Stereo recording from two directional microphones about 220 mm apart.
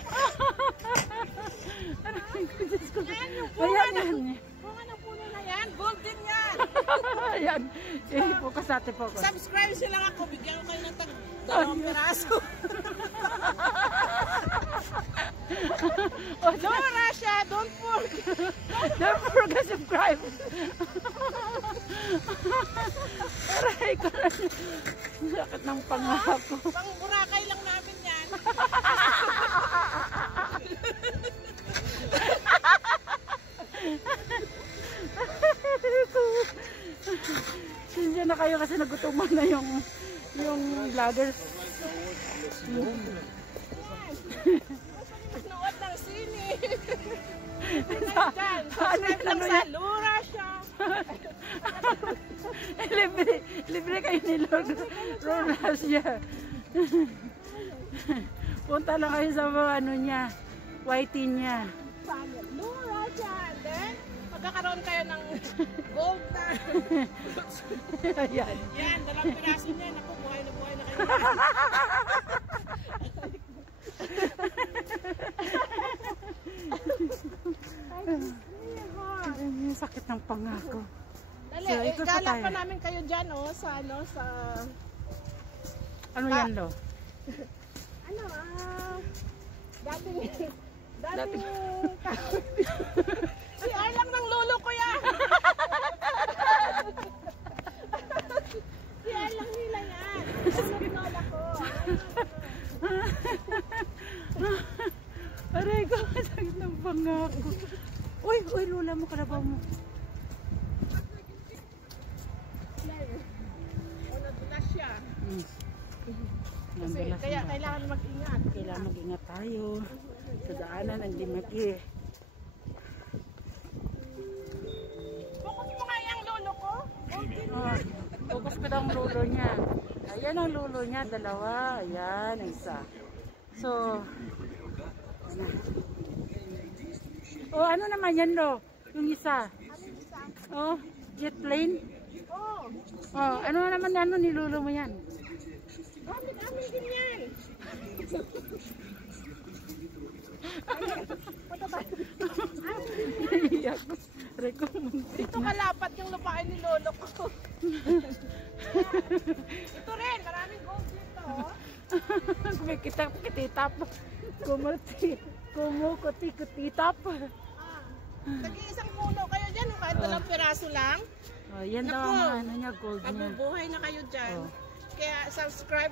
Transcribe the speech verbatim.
Ayan yan. Kung anong puno na yan, golden yan. Ayan. I-focus natin, focus. Subscribe sila ako. Bigyan ko kayo ng dalawang piraso. No, Rasha, don't forget. Don't forget to subscribe. Aray ko na. Sakit ng pangako. Pang Boracay lang namin yan. Sindihan na kayo kasi nagutuman na yung yung vloggers. Nuot ng sini. Ano lang sa Lura siya. Libre, libre kayo ni Lord Ronas niya. Punta lang kayo sa mga ano niya, whitey niya. Lura siya. Then, magkakaroon kayo ng gold na. Ayan. Yan, dalawang piraso niya. Naku, buhay na buhay na kayo. Sakit ng pangako. Dali, so, eh, galak pa namin kayo dyan, oh, sa ano, sa... Ano ah, yan, Lo? Ano, ah... dating... dating... si R lang ng lolo ko yan! si R lang nila yan! Sunod lola ko! Aray ko, sakit ng pangako. Uy, uy, lula mo, kalabaw mo. O, nadulas siya. Hmm. Kasi kaya na. Kailangan mag-ingat. Kailangan mag-ingat tayo. Sa daanan ang limagi. Focus mo nga yung lolo ko. Oh, focus ko daw ang lolo niya. Ayan ang lolo niya, dalawa. Ayan, isa. So, oh, ano naman yan, Lo? Yung isa. Ano yung isa? Oh, jet plane? Oh. Oh, ano naman ano nilulo mo yan? Gamit-gamit din yan. Iyak ko. Recommended. Ito kalapat yung lupain ni lolo ko. Ito rin, maraming gold dito. Kumikita, kititap. Kumuti. Kumukuti, kutitap. Tag-iisang puno kayo dyan, kahit dalawang piraso lang. Oh, yan daw ang ano niya, gold niya. Mabubuhay na kayo dyan. Oh. Kaya subscribe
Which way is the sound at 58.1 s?
5° left (ahead or behind).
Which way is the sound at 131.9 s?
10° left (ahead or behind).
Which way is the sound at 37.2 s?
55° left (ahead or behind).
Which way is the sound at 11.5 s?
15° left (ahead or behind).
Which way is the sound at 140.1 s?
10° left (ahead or behind).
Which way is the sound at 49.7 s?
10° right (ahead or behind).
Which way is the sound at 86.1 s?
10° left (ahead or behind).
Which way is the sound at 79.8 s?
10° left (ahead or behind).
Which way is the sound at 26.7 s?
20° right (ahead or behind).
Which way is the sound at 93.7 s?
20° left (ahead or behind).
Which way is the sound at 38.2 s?
5° left (ahead or behind).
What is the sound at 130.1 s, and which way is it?
Speech, 10° left (ahead or behind).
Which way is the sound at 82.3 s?
5° left (ahead or behind).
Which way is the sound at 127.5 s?
10° left (ahead or behind).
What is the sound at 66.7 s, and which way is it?
Speech, 5° left (ahead or behind).